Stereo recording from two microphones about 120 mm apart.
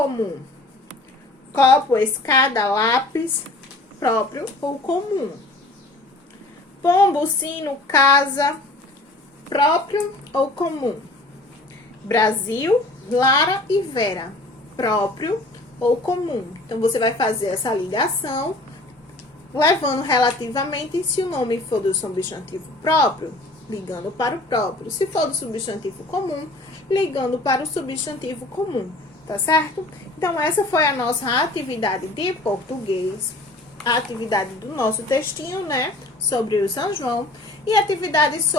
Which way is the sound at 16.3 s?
40° left (ahead or behind).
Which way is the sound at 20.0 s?
40° left (ahead or behind).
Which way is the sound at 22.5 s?
40° left (ahead or behind).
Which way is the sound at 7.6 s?
25° left (ahead or behind).